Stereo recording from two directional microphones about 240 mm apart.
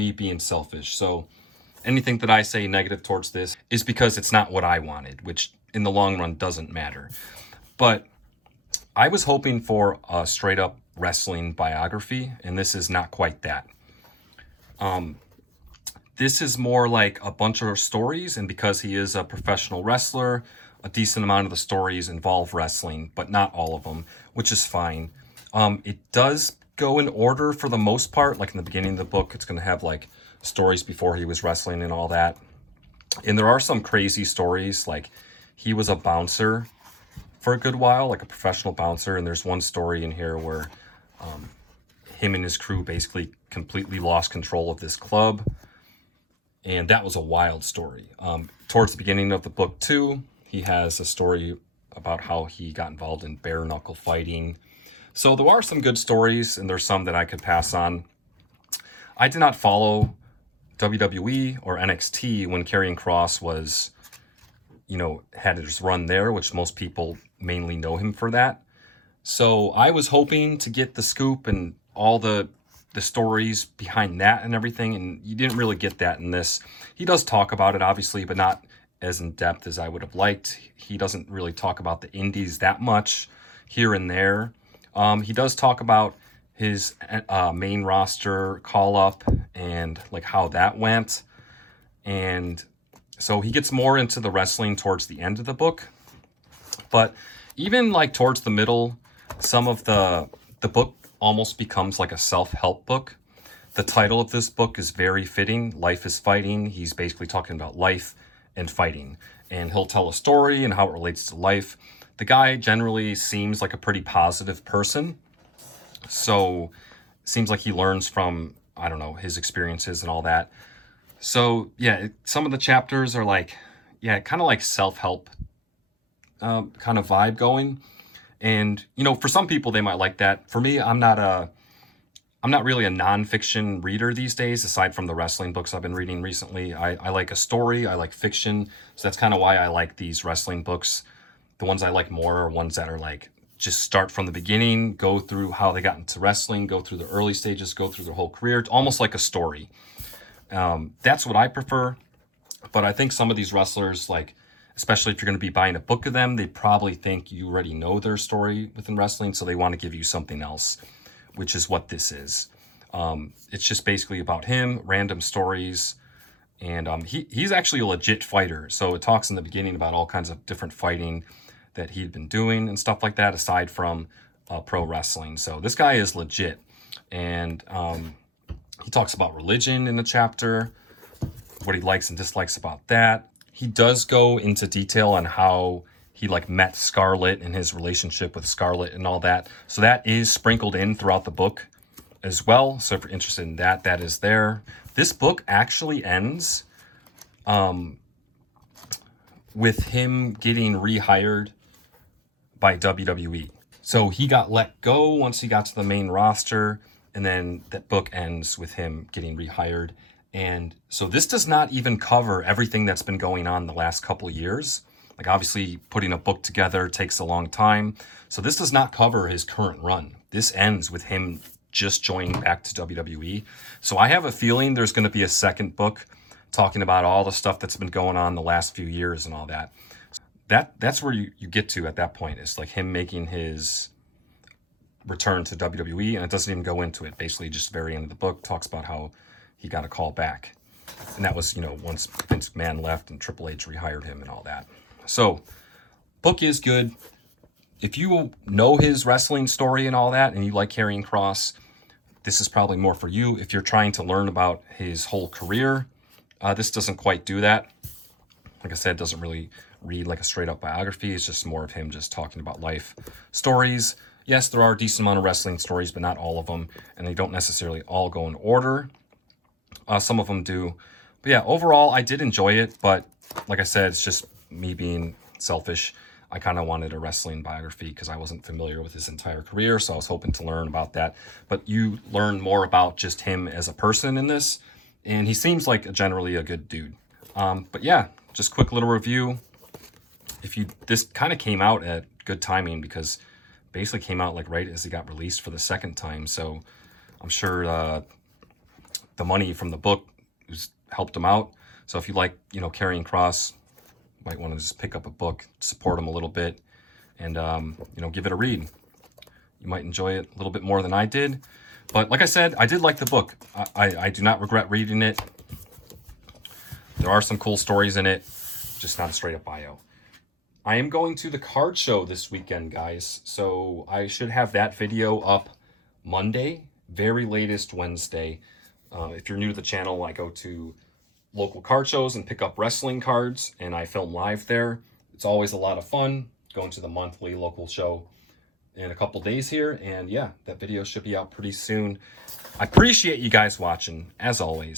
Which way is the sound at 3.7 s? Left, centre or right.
Centre.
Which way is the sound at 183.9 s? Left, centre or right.
Left.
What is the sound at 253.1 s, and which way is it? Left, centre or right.
Speech, left.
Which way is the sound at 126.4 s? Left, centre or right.
Centre.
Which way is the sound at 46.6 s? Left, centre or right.
Left.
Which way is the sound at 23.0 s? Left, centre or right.
Centre.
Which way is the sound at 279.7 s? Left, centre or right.
Centre.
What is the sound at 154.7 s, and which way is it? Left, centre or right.
Speech, centre.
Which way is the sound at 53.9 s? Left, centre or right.
Left.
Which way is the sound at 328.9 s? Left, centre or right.
Centre.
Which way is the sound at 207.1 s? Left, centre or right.
Centre.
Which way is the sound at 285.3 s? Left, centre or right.
Centre.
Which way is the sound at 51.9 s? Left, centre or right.
Centre.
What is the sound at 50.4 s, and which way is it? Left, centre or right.
Speech, left.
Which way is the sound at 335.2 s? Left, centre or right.
Centre.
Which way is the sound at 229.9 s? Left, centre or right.
Centre.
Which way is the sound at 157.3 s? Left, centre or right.
Left.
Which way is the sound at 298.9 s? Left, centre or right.
Centre.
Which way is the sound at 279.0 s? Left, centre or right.
Left.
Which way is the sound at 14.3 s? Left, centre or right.
Centre.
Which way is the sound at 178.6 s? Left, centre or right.
Centre.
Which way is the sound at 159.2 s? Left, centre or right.
Centre.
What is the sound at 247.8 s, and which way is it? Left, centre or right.
Speech, left.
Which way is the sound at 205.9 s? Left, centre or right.
Centre.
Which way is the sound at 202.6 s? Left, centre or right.
Centre.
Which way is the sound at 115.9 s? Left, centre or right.
Centre.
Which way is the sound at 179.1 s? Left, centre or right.
Left.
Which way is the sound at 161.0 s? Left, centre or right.
Centre.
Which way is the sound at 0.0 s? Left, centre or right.
Centre.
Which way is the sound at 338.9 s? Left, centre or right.
Left.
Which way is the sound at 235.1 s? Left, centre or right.
Centre.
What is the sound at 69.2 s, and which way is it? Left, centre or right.
Speech, left.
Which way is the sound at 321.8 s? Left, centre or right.
Centre.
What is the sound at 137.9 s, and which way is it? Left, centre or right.
Speech, centre.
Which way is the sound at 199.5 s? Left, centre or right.
Centre.